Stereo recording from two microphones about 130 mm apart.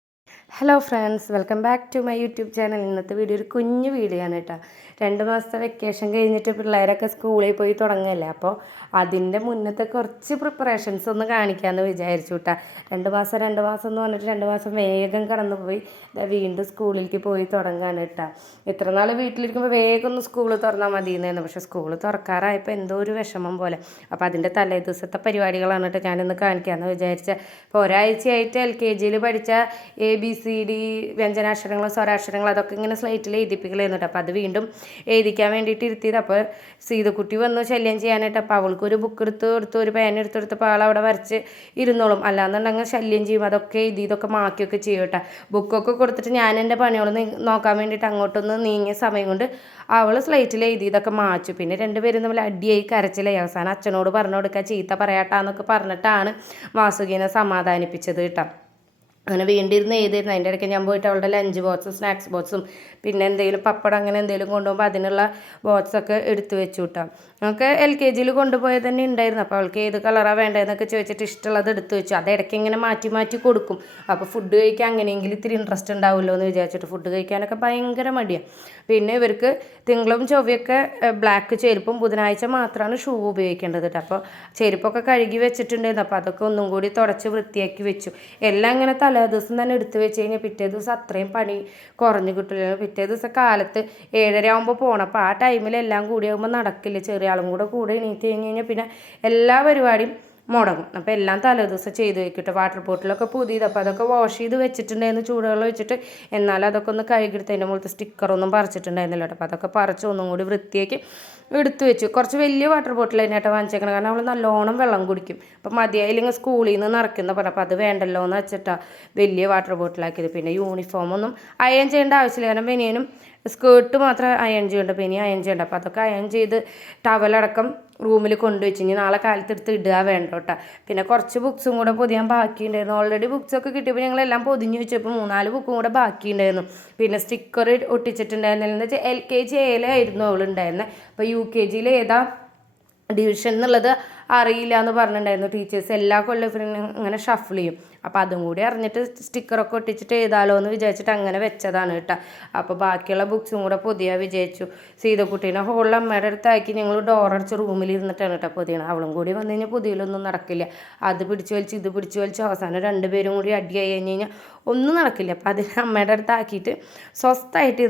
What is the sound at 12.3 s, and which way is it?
A woman's voice, 25° right (ahead or behind).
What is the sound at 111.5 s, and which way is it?
Speech, 5° right (ahead or behind).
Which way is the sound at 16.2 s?
40° right (ahead or behind).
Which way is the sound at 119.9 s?
5° right (ahead or behind).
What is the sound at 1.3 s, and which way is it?
A woman's voice, 20° left (ahead or behind).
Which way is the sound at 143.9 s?
5° right (ahead or behind).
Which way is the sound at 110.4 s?
10° left (ahead or behind).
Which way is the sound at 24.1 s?
5° right (ahead or behind).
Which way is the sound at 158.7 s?
20° right (ahead or behind).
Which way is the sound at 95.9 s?
10° right (ahead or behind).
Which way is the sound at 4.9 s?
15° right (ahead or behind).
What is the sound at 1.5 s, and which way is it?
A woman's voice, 5° left (ahead or behind).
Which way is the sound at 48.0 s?
5° right (ahead or behind).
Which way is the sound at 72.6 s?
10° right (ahead or behind).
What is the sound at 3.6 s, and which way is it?
A woman's voice, 5° right (ahead or behind).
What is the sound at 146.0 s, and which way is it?
A woman's voice, 5° right (ahead or behind).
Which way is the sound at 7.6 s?
60° right (ahead or behind).